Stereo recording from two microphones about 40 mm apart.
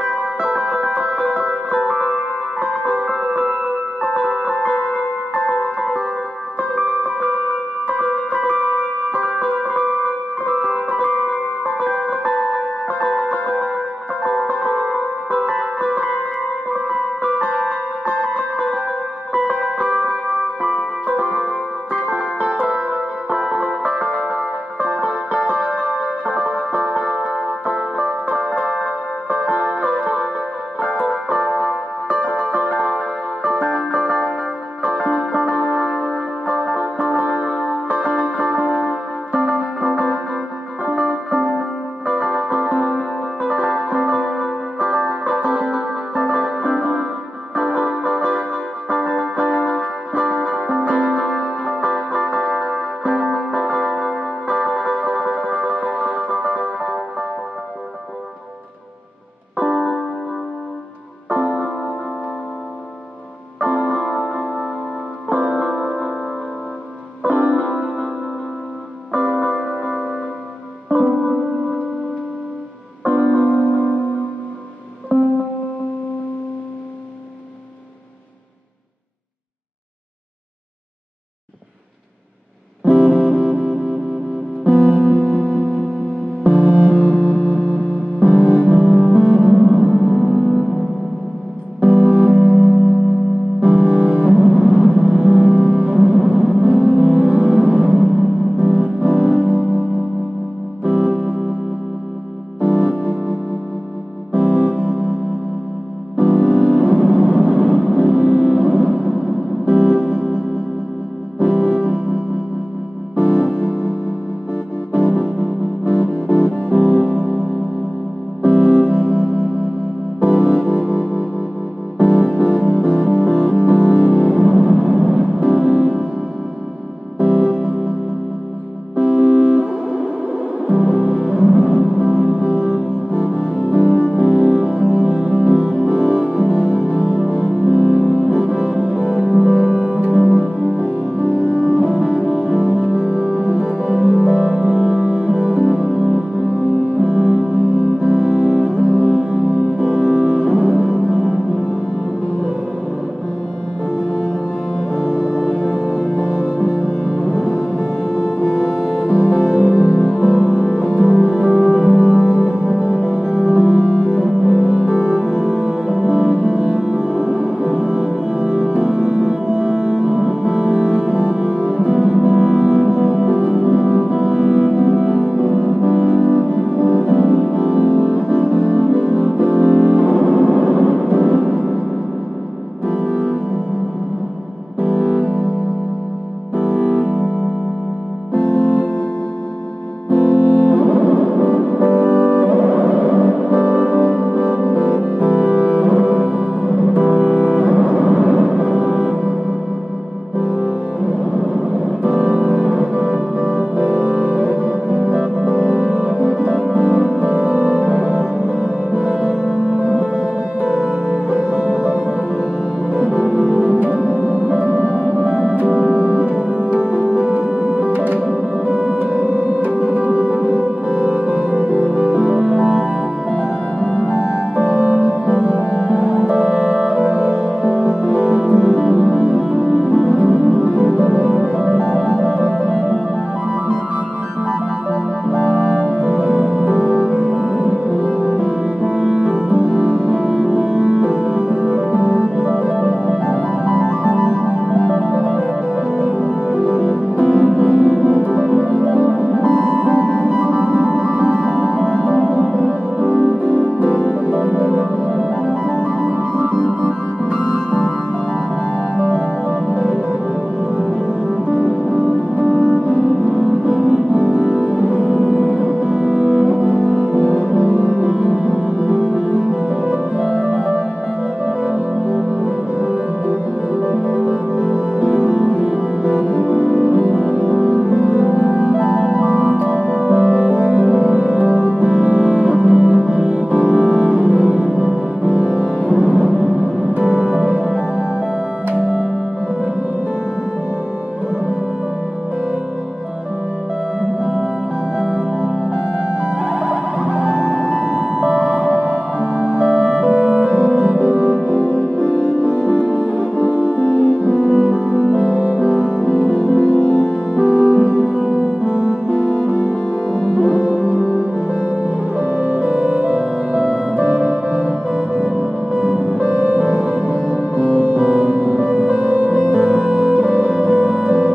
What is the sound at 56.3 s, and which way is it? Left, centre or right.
Music, right.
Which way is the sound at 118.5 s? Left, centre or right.
Centre.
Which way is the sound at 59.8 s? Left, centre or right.
Centre.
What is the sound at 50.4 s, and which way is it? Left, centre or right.
Music, right.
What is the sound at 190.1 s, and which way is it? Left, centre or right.
Music, right.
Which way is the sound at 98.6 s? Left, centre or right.
Right.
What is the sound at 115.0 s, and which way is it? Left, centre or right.
Music, centre.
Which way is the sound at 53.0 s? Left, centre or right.
Right.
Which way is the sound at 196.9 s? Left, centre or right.
Right.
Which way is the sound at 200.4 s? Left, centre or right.
Right.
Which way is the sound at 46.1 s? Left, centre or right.
Right.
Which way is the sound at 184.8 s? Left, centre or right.
Right.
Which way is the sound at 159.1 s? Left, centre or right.
Centre.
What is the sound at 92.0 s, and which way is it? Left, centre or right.
Music, right.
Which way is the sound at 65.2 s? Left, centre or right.
Right.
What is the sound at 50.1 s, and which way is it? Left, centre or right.
Music, right.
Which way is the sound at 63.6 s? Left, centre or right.
Right.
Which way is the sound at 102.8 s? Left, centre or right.
Centre.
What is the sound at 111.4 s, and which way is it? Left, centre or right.
Music, right.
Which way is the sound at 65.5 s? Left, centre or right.
Centre.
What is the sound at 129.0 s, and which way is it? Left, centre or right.
Music, centre.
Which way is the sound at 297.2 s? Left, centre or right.
Centre.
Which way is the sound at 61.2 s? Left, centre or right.
Right.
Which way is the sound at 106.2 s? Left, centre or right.
Centre.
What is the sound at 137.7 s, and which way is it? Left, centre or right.
Music, centre.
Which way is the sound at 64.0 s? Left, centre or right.
Centre.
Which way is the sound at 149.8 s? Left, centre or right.
Centre.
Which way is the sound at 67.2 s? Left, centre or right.
Right.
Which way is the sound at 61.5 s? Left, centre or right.
Centre.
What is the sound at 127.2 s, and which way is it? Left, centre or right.
Music, right.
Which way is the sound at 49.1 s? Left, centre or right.
Centre.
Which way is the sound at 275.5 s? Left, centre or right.
Centre.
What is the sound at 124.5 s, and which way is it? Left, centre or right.
Gong, centre.